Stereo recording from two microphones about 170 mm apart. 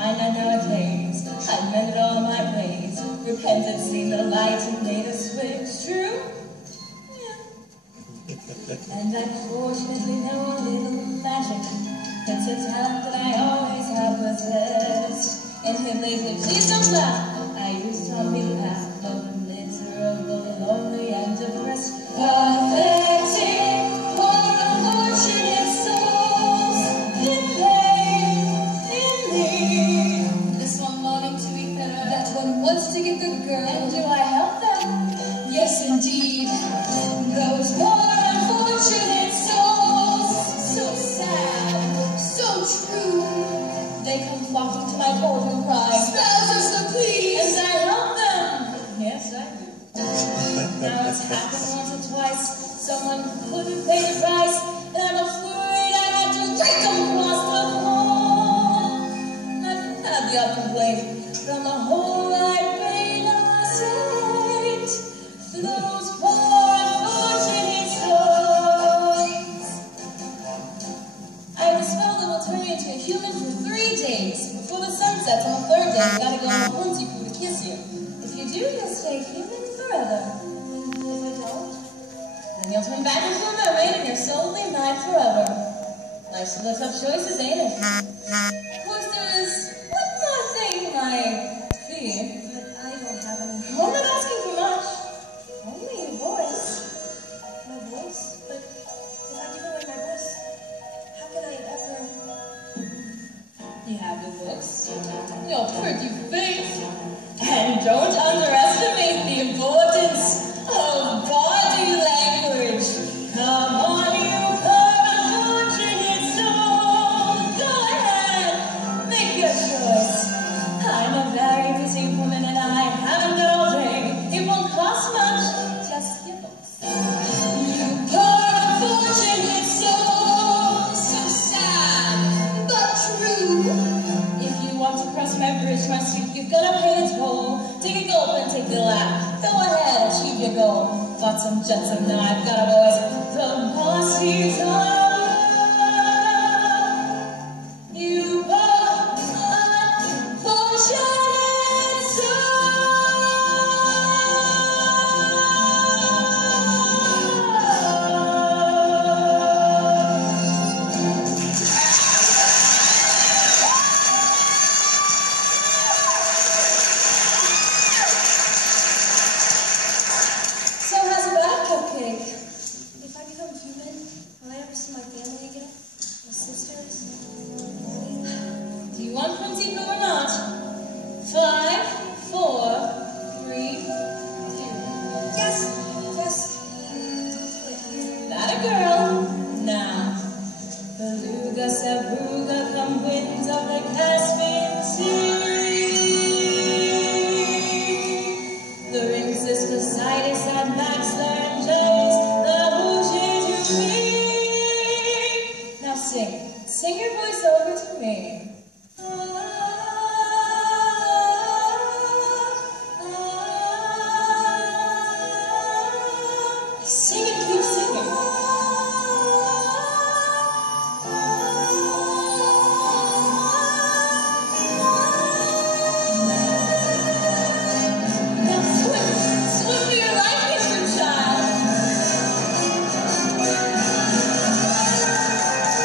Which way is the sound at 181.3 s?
25° left (ahead or behind).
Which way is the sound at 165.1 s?
25° left (ahead or behind).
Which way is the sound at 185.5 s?
25° left (ahead or behind).